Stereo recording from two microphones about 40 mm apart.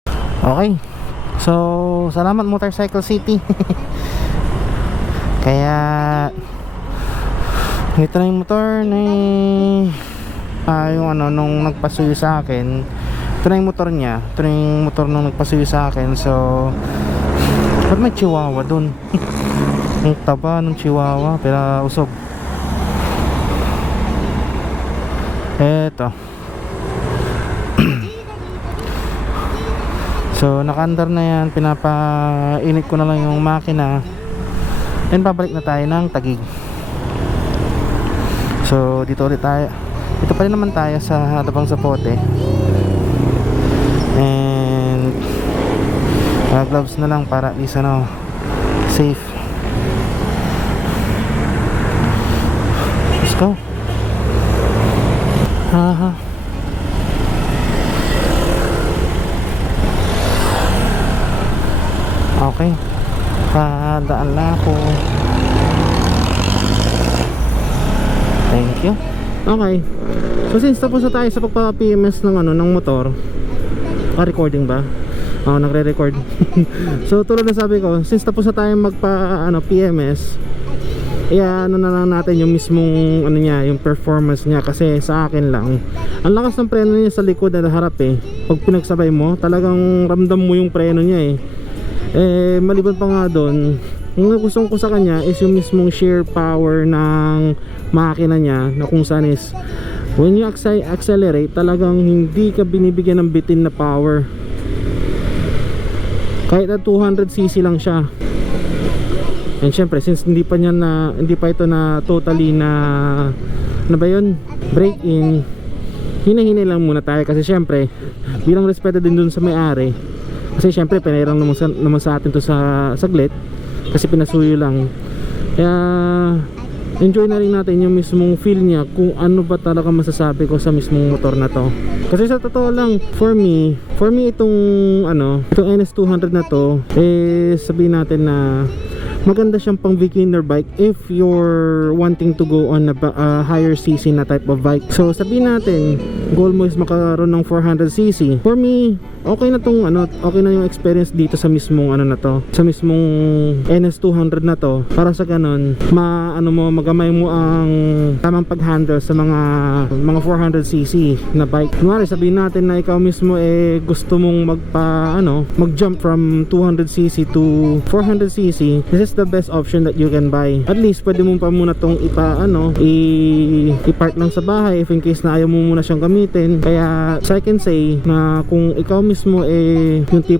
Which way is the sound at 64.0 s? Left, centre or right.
Left.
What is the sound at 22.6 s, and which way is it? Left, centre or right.
Vehicle, left.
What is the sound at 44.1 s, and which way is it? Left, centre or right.
Mantra, left.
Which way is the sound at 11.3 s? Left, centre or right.
Centre.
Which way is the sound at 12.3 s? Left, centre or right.
Left.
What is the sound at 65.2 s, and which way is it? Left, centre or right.
Vehicle, right.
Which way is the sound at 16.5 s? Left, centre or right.
Left.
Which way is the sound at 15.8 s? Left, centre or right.
Left.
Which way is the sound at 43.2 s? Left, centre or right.
Left.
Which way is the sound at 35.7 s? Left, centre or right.
Left.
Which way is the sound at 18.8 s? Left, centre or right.
Left.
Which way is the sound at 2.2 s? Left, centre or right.
Left.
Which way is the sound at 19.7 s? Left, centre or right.
Left.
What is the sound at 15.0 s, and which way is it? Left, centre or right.
Speech, left.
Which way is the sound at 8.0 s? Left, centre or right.
Left.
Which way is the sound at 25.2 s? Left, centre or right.
Left.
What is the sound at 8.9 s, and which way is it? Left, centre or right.
Speech, left.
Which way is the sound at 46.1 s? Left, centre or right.
Left.